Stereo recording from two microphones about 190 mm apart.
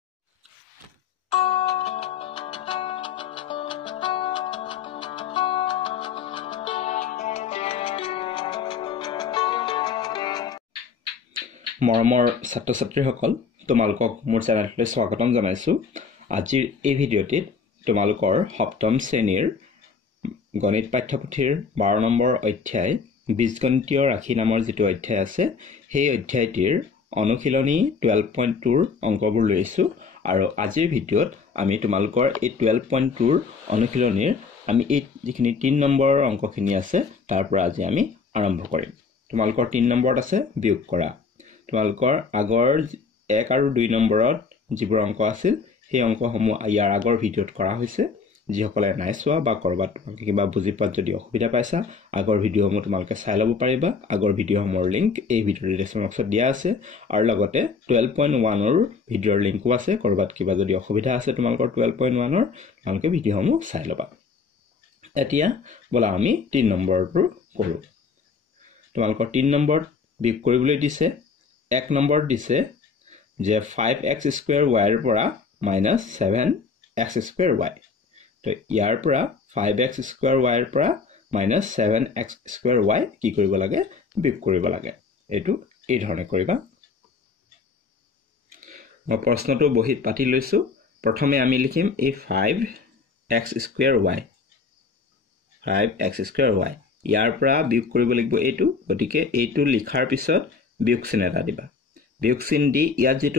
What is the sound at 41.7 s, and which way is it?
Speech, 40° right (ahead or behind).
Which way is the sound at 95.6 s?
55° right (ahead or behind).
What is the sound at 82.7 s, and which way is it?
Speech, 40° right (ahead or behind).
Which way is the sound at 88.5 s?
45° right (ahead or behind).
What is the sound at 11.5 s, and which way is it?
Speech, 40° right (ahead or behind).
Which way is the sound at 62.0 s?
35° right (ahead or behind).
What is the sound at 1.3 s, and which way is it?
Music, 30° left (ahead or behind).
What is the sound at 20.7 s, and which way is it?
Speech, 40° right (ahead or behind).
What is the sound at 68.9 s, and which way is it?
Speech, 40° right (ahead or behind).